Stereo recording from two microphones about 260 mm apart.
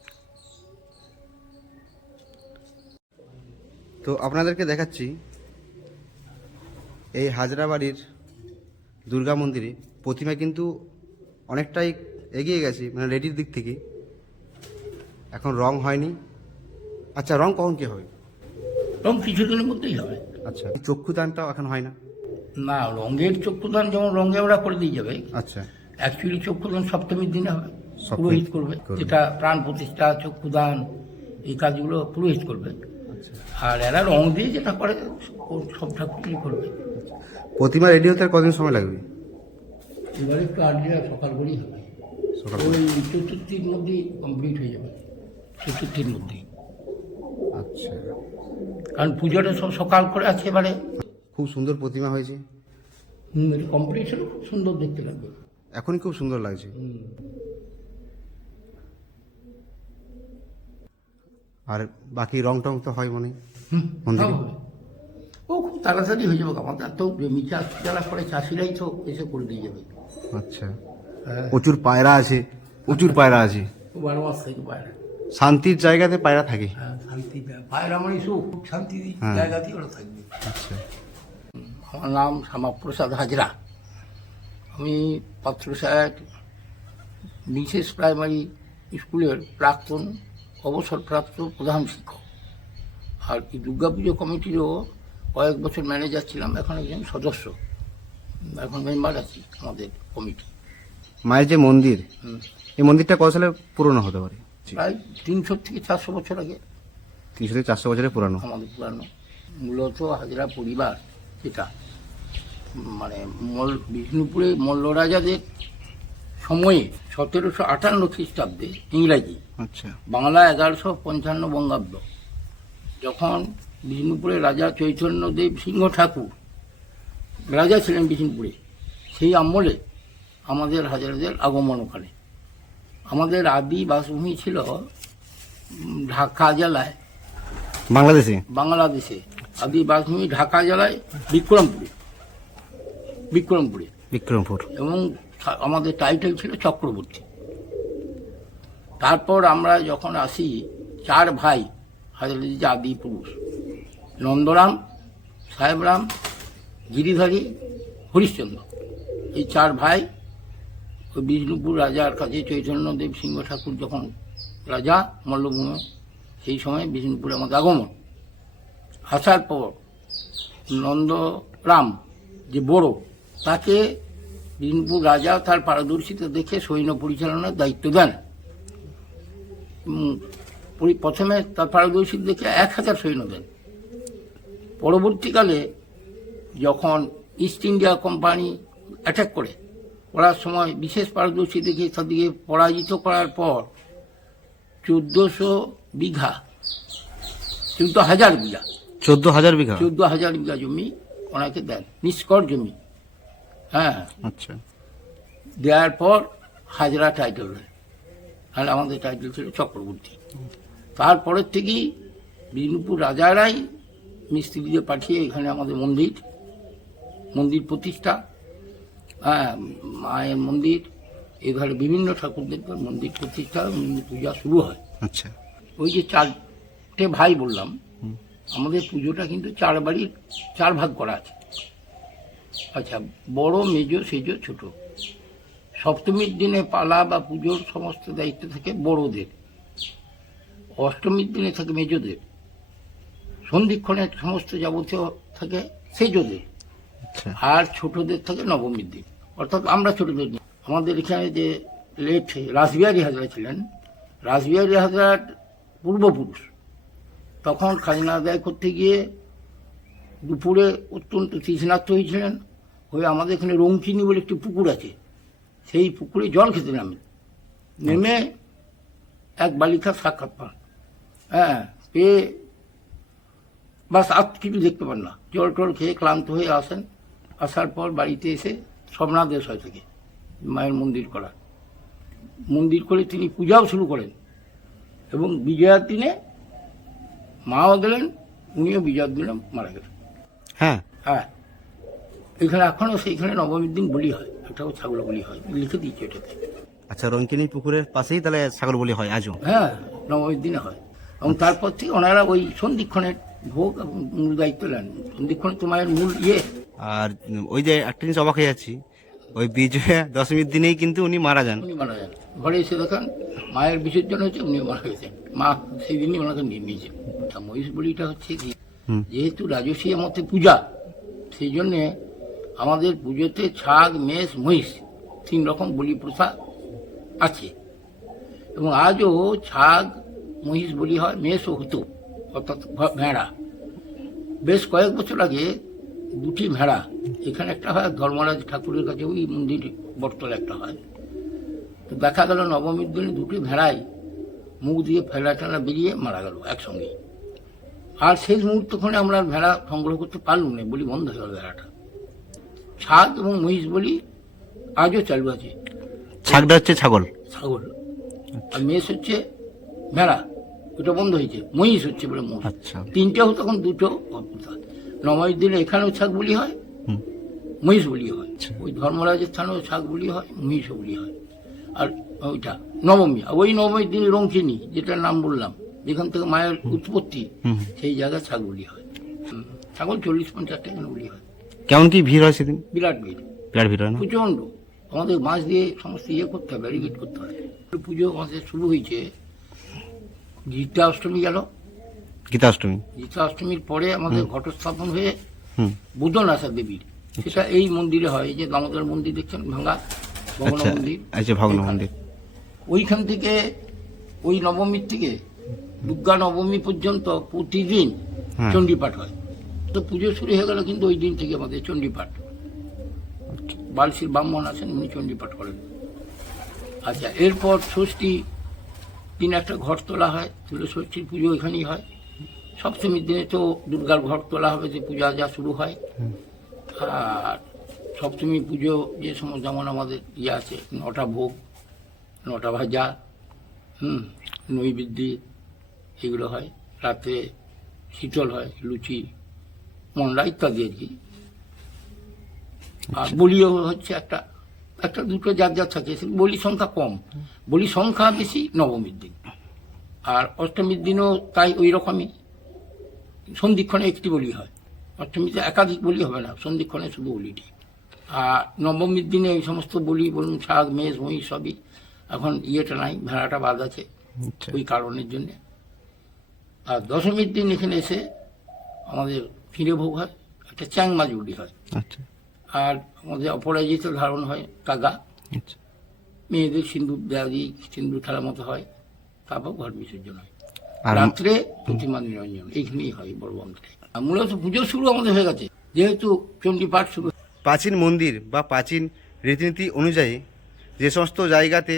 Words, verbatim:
তো আপনাদেরকে দেখাচ্ছি এই হাজরাবাড়ির দুর্গা মন্দিরে প্রতিমা কিন্তু অনেকটাই এগিয়ে গেছে, মানে রেডির দিক থেকে। এখন রং হয়নি। আচ্ছা, রং কখন কি হবে? রং কিছুদিনের মধ্যেই হবে। আচ্ছা, চক্ষুদানটাও এখন হয় না? না, রঙের চক্ষুদান যেমন রঙে ওরা করে দিয়ে যাবে। আচ্ছা, অ্যাকচুয়ালি চক্ষুদান সপ্তমীর দিনে হবে, পুরোহিত করবে। যেটা প্রাণ প্রতিষ্ঠা, চক্ষুদান, এই কাজগুলো পুরোহিত করবে। আর এরা রং দিয়ে যেটা করে সব ঠাকুরই করবে। প্রতিমা রেডি হতে কদিন সময় লাগবে? এবারে একটু আর্লি সকাল করেই হবে, ওই চতুর্থীর মধ্যেই কমপ্লিট হয়ে যাবে, চতুর্থীর মধ্যেই। আচ্ছা, কারণ পুজোটা সব সকাল করে আছে। এবারে খুব সুন্দর প্রতিমা হয়েছে। হুম, কমপ্লিট হলো, খুব সুন্দর দেখতে লাগবে। এখনই খুব সুন্দর লাগছে। আর বাকি রং টং তো হয় মনে মন্দিরে? ও খুব তাড়াতাড়ি হয়ে যাবে। আমাদের তো জমি চাষ যারা করে চাষিরাই তো এসে করে দিয়ে যাবে। আচ্ছা, প্রচুর পায়রা আছে, প্রচুর পায়রা আছে, বারো মাস থেকে পায়রা। শান্তির জায়গাতে পায়রা থাকে। হ্যাঁ, শান্তি পায়রা মানে খুব শান্তির জায়গাতেই ওরা থাকবে। আচ্ছা, আমার নাম শ্যামাপ্রসাদ হাজরা। আমি পাত্রসাহেব বিশেষ প্রাইমারি স্কুলের প্রাক্তন অবসরপ্রাপ্ত প্রধান শিক্ষক। আর এই দুর্গাপুজো কমিটিরও কয়েক বছর ম্যানেজার ছিলাম, এখন একজন সদস্য, এখন মেম্বার আছি আমাদের কমিটি। মায়ের যে মন্দির, এই মন্দিরটা কত সালে পুরনো হতে পারে? প্রায় তিনশো থেকে চারশো বছর আগে। তিনশো থেকে চারশো বছরের পুরানো আমাদের পুরানো। মূলত হাজরা পরিবার, যেটা মানে মল বিষ্ণুপুরে মল্ল রাজাদের সময়ে সতেরোশো আটান্ন খ্রিস্টাব্দে ইংরাজি, আচ্ছা, বাংলা এগারোশো পঞ্চান্ন বঙ্গাব্দ, যখন বিষ্ণুপুরে রাজা চৈতন্যদেব সিংহ ঠাকুর রাজা ছিলেন বিষ্ণুপুরে, সেই আমলে আমাদের হাজারাদের আগমন ওখানে। আমাদের আদি বাসভূমি ছিল ঢাকা জেলায়, বাংলাদেশে বাংলাদেশে আদি বাসভূমি ঢাকা জেলায় বিক্রমপুরে বিক্রমপুরে বিক্রমপুর এবং আমাদের টাইটেল ছিল চক্রবর্তী। তারপর আমরা যখন আসি, চার ভাই হাজারাদের যে আদি পুরুষ, নন্দরাম, সাহেবরাম, গিরিধারী, হরিশ্চন্দ্র, এই চার ভাই ওই বিষ্ণুপুর রাজার কাছে চৈতন্যদেব সিংহ ঠাকুর যখন রাজা মল্লভূমি, সেই সময় বিষ্ণুপুরে আমাদের আগমন। আসার পর নন্দরাম যে বড়, তাকে বিষ্ণুপুর রাজা তার পারদর্শিতা দেখে সৈন্য পরিচালনার দায়িত্ব দেন। প্রথমে তার পারদর্শিতা দেখে এক হাজার সৈন্য দেন। পরবর্তীকালে যখন ইস্ট ইন্ডিয়া কোম্পানি অ্যাটাক করে করার সময় বিশেষ পারদর্শী দেখে তাদেরকে পরাজিত করার পর চোদ্দশো বিঘা চোদ্দ হাজার বিঘা চোদ্দ হাজার বিঘা চোদ্দ হাজার বিঘা জমি ওনাকে দেন, নিষ্কর জমি। হ্যাঁ, আচ্ছা, দেওয়ার পর হাজরা টাইটেল দেন, আর আমাদের টাইটেল ছিল চক্রবর্তী। তারপরের থেকেই বিষ্ণুপুর রাজারাই মিস্ত্রিদের পাঠিয়ে এখানে আমাদের মন্দির মন্দির প্রতিষ্ঠা, হ্যাঁ, মায়ের মন্দির, এখানে বিভিন্ন ঠাকুরদের মন্দির প্রতিষ্ঠা, মন্দির পূজা শুরু হয়। আচ্ছা, ওই যে চারটে ভাই বললাম, আমাদের পুজোটা কিন্তু চার বাড়ির চার ভাগ করা আছে। আচ্ছা, বড়, মেজো, সেজো, ছোট। সপ্তমীর দিনে পালা বা পুজোর সমস্ত দায়িত্ব থাকে বড়দের, অষ্টমীর দিনে থাকে মেজোদের, সন্ধিক্ষণের সমস্ত যাবতীয় থাকে সেজোদের, আর ছোটদের থাকে নবমীর দিন, অর্থাৎ আমরা ছোটদের। আমাদের এখানে যে লেট রাসবিহারী হাজরা ছিলেন, রাসবিহারী হাজরার পূর্বপুরুষ তখন খাজনা আদায় করতে গিয়ে দুপুরে অত্যন্ত তৃষ্ণার্ত হয়েছিলেন। হয়ে আমাদের এখানে রংচিনি বলে একটি পুকুর আছে, সেই পুকুরে জল খেতে নামে, নেমে এক বালিকার সাক্ষাৎ পান, হ্যাঁ পেয়ে বাস আর কিছু দেখতে পান না, জল টল খেয়ে ক্লান্ত হয়ে আসেন। আসার পর বাড়িতে এসে স্বপ্নাদেশ থেকে মায়ের মন্দির করা, মন্দির করে তিনি পূজাও শুরু করেন এবং বিজয়ার দিনে মাও গেলেন, উনিও বিজয়ার দিনে মারা গেলেন। হ্যাঁ হ্যাঁ এখানে এখনও সেইখানে নবমীর দিন বলি হয়, একটা ছাগল বলি হয়, লিখে দিয়েছে এটাতে। আচ্ছা, রঙ্কিনী পুকুরের পাশেই তাহলে ছাগল বলি হয় আজও? হ্যাঁ, নবমীর দিনে হয়। এবং তারপর থেকে ওনারা ওই সন্ধিক্ষণের ভোগ এবং মূল দায়িত্ব নেন। সন্ধিক্ষণ তো মায়ের মূল ইয়ে। আর ওই যে একটা জিনিস অবাক হয়ে যাচ্ছি, ওই বিজয়া দশমীর দিনেই কিন্তু উনি মারা যান। উনি মারা যান, ঘরে এসে দেখেন মায়ের বিসর্জন হয়েছে, উনি মারা গেছেন। মা সেই দিনই ওনাকে নিয়ে নিয়েছেন। মহিষ বলিটা হচ্ছে কি, যেহেতু রাজস্বীয় মতে পূজা, সেই জন্যে আমাদের পুজোতে ছাগ, মেষ, মহিষ তিন রকম বলি প্রথা আছে এবং আজও ছাগ, মহিষ বলি হয়, মেষও হতো, অর্থাৎ ভেড়া। বেশ কয়েক বছর আগে দুটি ভেড়া, এখানে একটা হয় ধর্মরাজ ঠাকুরের কাছে ওই মন্দির বটতলে একটা হয়, তো দেখা গেল নবমীর দিনে দুটি ভেড়াই মুখ দিয়ে ফেলা টানা বেরিয়ে মারা গেল একসঙ্গে। আর শেষ মুহূর্তক্ষণে আমরা ভেড়া সংগ্রহ করতে পারলুম না, বলি বন্ধ হয়ে গেল ভেড়াটা। ছাগ এবং মহিষ বলি আজও চালু আছে। ছাগটা হচ্ছে ছাগল, ছাগল, আর মেষ হচ্ছে ভেড়া, ওটা বন্ধ হয়েছে। মহিষ হচ্ছে বলে মহিষ। আচ্ছা, তিনটেও তখন দুটো নবমীর দিনে এখানেও ছাগ বলি হয়, মহিষ বলি হয়। ওই ধর্মরাজের স্থানেও ছাগ বলি হয়, মহিষও বলি হয়। আর ওইটা নবমী, ওই নবমীর দিনে রঙ্কিনী, যেটার নাম বললাম, যেখান থেকে মায়ের উৎপত্তি, সেই জায়গায় ছাগ বলি হয়। ছাগল চল্লিশ পঞ্চাশটা এখানে বলি হয়। কেমন কি ভিড় হয় সেদিন? বিরাট ভিড়, বিরাট ভিড় হয়, প্রচন্ড। আমাদের মাছ দিয়ে সমস্ত ইয়ে করতে হয়, ব্যারিকেড করতে হয়। পুজো আমাদের শুরু হয়েছে, গীতা অষ্টমী গেল, গীতা অষ্টমী, গীতা অষ্টমীর পরে আমাদের ঘটস্থাপন হয়ে বোধন আসা দেবীর, সেটা এই মন্দিরে হয়। এই যে দামোদর মন্দির দেখছেন ভাঙা, ভগ্ন মন্দির, ভগ্ন মন্দির, ওইখান থেকে ওই নবমীর থেকে দুর্গা নবমী পর্যন্ত প্রতিদিন চণ্ডীপাঠ হয়। তো পুজো শুরু হয়ে গেল, কিন্তু ওই দিন থেকে আমাদের চণ্ডীপাঠ, বালশির ব্রাহ্মণ আছেন, উনি চণ্ডীপাঠ করেন। আচ্ছা, এরপর ষষ্ঠী দিন একটা ঘট তোলা হয়, তুলে ষষ্ঠীর পুজো এখানেই হয়। সপ্তমীর দিনে তো দুর্গার ঘট তোলা হবে, যে পূজা যা শুরু হয়। আর সপ্তমী পুজো যে সময় যেমন আমাদের ইয়ে আছে, নটা ভোগ, নটা ভাজা, হুম নৈবেদ্য, এগুলো হয়। রাতে শীতল হয়, লুচি, মন্ডা ইত্যাদি আর কি। আর বলিও হচ্ছে একটা একটা দুটো যার যা থাকে, বলি সংখ্যা কম, বলি সংখ্যা বেশি নবমীর দিন। আর অষ্টমীর দিনও তাই ওই রকমই, সন্ধিক্ষণে একটি বলি হয়। অষ্টমীতে একাধিক বলি হবে না, সন্ধিক্ষণে শুধু বলিটি। আর নবমীর দিনে এই সমস্ত বলি, বলুন ছাগ, মেষ, মহিষ সবই। এখন ইয়েটা নাই, ভেড়াটা বাদ আছে ওই কারণের জন্যে। আর দশমীর দিন এখানে এসে আমাদের ফিরে ভোগ হয়, একটা চ্যাং মাছ বলি হয়। আর আমাদের অপরাজিত ধারণ হয় কাগা, মেয়েদের সিন্দুর দেওয়া দিয়ে সিন্দুর খেলার মতো হয়। তারপর ঘর বিসর্জন হয়, রাত্রে প্রতিমা নিরঞ্জন এইখানেই হয় বড় বন্ধে। মূলত পুজো শুরু আমাদের হয়ে গেছে, যেহেতু চণ্ডীপাঠ শুরু। প্রাচীন মন্দির বা প্রাচীন রীতিনীতি অনুযায়ী যে সমস্ত জায়গাতে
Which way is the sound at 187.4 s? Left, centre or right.
Centre.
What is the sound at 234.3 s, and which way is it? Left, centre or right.
A man's voice, centre.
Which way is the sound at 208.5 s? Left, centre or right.
Centre.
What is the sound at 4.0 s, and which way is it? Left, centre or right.
A man's voice, centre.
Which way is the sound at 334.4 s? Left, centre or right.
Centre.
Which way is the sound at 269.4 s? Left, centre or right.
Centre.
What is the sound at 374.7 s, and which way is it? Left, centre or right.
Speech, centre.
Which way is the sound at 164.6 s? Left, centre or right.
Centre.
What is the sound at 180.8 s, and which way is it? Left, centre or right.
A man's voice, centre.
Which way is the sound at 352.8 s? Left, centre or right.
Centre.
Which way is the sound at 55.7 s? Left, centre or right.
Centre.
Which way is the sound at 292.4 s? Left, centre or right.
Centre.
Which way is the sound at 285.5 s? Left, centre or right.
Centre.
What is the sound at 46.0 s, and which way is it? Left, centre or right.
A man's voice, centre.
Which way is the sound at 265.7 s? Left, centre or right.
Centre.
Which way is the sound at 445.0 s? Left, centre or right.
Centre.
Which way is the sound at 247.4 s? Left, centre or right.
Centre.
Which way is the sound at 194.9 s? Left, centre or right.
Centre.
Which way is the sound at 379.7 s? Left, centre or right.
Centre.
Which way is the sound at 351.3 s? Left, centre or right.
Centre.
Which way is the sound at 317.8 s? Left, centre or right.
Centre.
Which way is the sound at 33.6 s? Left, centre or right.
Centre.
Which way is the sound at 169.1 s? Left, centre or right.
Centre.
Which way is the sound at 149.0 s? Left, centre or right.
Centre.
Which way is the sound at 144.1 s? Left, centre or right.
Centre.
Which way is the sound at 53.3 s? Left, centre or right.
Left.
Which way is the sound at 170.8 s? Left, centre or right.
Centre.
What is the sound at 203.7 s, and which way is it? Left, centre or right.
Speech, centre.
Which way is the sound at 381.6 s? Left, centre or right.
Centre.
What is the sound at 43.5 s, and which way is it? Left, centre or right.
A man's voice, left.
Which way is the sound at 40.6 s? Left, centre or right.
Left.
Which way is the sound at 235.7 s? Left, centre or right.
Centre.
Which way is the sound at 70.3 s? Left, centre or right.
Centre.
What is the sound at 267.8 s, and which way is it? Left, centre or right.
A man's voice, centre.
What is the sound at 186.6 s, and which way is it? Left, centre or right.
A man's voice, centre.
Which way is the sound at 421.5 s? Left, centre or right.
Centre.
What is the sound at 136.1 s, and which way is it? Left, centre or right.
A man's voice, centre.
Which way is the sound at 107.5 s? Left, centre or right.
Centre.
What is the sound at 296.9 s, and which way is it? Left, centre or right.
A man's voice, centre.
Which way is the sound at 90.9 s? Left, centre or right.
Centre.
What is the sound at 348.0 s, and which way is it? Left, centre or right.
A man's voice, centre.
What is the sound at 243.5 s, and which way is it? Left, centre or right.
A man's voice, centre.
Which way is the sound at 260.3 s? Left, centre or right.
Centre.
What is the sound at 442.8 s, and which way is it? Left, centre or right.
Speech, centre.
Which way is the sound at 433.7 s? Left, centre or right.
Centre.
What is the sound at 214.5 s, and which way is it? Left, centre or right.
Speech, centre.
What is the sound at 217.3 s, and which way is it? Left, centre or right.
Speech, centre.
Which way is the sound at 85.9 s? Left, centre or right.
Centre.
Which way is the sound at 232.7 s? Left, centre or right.
Centre.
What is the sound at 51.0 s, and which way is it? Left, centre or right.
Speech, centre.